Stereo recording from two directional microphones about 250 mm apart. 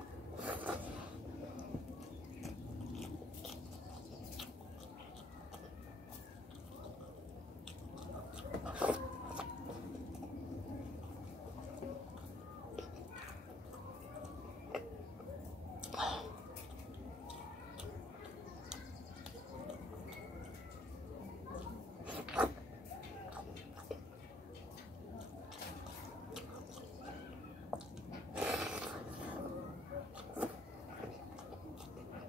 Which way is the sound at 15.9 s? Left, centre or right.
Centre.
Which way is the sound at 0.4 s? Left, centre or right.
Centre.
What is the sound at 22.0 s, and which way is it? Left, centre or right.
Dog, centre.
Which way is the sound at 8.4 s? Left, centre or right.
Centre.